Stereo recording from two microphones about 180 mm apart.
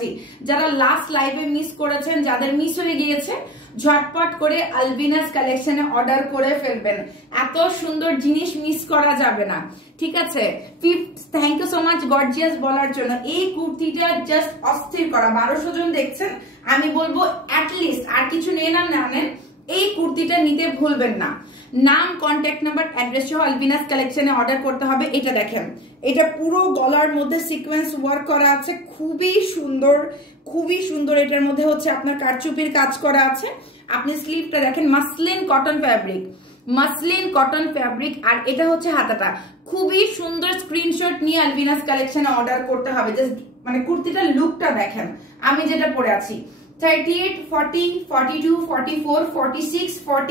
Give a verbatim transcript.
যারা লাস্ট লাইভে মিস করেছেন, যাদের মিস হয়ে গিয়েছে, ঝটপট করে আলবিনাস কালেকশনে অর্ডার করে ফেলবেন, এত সুন্দর জিনিস মিস করা যাবে না, ঠিক আছে। Fifth, thank you so much gorgeous বলার জন্য। এই কুর্তিটা জাস্ট অস্থির করা, বারোশো জন দেখছেন, আমি বলবো অ্যাটলিস্ট আর কিছু নেই না নেন, এই কুর্তিটা নিতে ভুলবেন না। নাম, কন্ট্যাক্ট নাম্বার, অ্যাড্রেস সহ আলবিনাস কালেকশনে অর্ডার করতে হবে। এটা দেখেন, এটা পুরো গলার মধ্যে সিকোয়েন্স ওয়ার্ক করা আছে, খুবই সুন্দর, খুবই সুন্দর। এটার মধ্যে হচ্ছে আপনার কারচুপির কাজ করা আছে। আপনি স্লিভটা দেখেন, muslin cotton fabric, muslin cotton fabric, আর এটা হচ্ছে হাতাটা। খুবই সুন্দর, স্ক্রিনশট নিয়ে আলবিনাস কালেকশনে অর্ডার করতে হবে। জাস্ট মানে কুর্তিটার লুকটা দেখেন, আমি যেটা পরে আছি thirty eight, forty, forty two, forty four, forty six, forty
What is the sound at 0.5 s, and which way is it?
A woman's voice, 25° left (ahead or behind).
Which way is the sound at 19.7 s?
25° left (ahead or behind).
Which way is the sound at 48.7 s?
20° left (ahead or behind).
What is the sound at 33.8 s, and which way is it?
A woman's voice, 30° left (ahead or behind).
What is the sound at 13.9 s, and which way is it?
A woman's voice, 20° left (ahead or behind).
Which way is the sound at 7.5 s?
25° left (ahead or behind).